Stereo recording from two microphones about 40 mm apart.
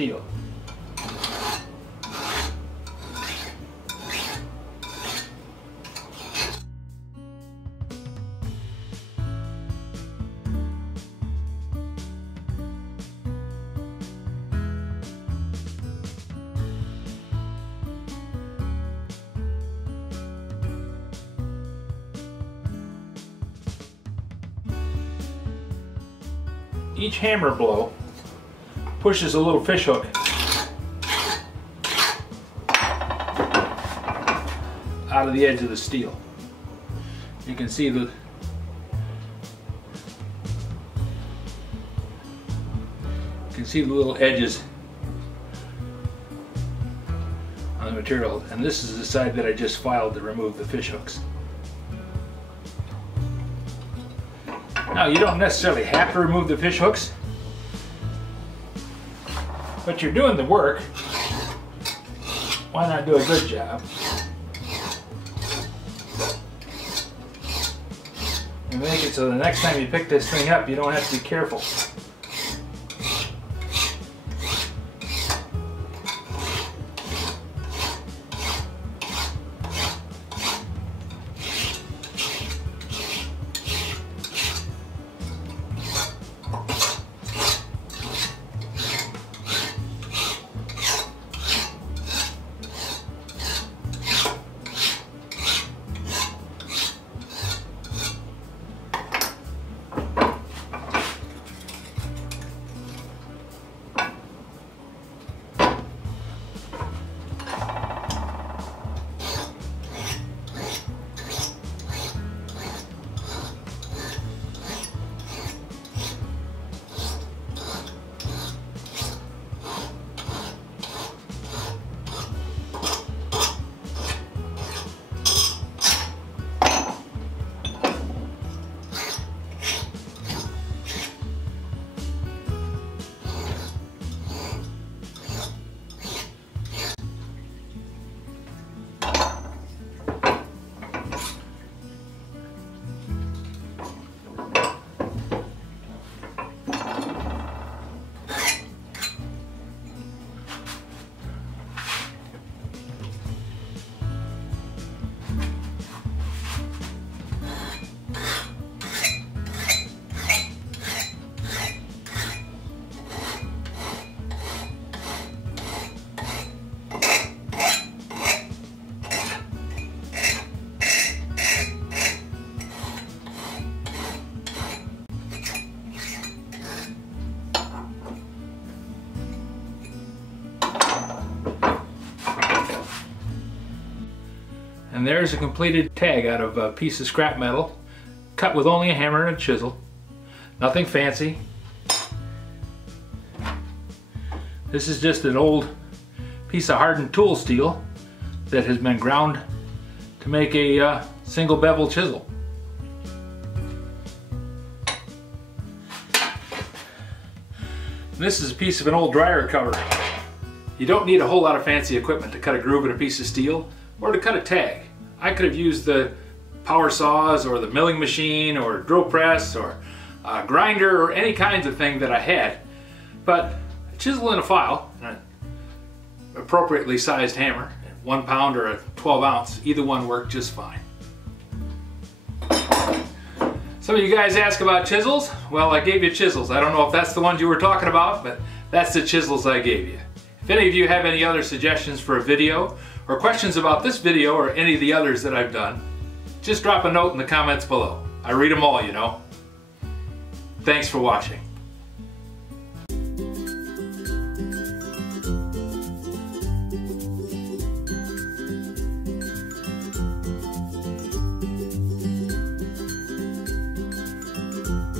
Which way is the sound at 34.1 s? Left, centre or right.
Centre.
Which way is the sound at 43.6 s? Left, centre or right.
Centre.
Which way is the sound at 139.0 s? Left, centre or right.
Centre.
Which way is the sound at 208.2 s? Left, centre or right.
Centre.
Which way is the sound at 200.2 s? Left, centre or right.
Left.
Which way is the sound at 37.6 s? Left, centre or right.
Centre.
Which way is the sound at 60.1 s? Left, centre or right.
Centre.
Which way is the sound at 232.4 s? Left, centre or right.
Right.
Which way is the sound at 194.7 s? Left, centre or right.
Left.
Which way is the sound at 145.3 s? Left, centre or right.
Centre.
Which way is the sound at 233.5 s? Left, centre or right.
Centre.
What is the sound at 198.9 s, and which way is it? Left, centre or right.
Speech, left.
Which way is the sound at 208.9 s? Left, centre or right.
Centre.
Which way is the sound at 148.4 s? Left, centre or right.
Centre.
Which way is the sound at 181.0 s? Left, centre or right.
Centre.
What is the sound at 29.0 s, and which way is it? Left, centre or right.
Speech, centre.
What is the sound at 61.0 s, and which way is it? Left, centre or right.
Filing, centre.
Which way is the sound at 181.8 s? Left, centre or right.
Centre.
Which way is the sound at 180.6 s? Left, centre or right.
Centre.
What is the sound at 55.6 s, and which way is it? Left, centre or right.
Speech, centre.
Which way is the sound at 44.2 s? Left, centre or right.
Centre.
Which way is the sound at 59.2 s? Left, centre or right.
Centre.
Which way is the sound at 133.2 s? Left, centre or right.
Centre.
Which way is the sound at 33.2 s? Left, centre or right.
Centre.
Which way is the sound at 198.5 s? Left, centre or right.
Centre.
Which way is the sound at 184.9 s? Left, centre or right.
Left.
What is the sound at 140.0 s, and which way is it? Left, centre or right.
Music, centre.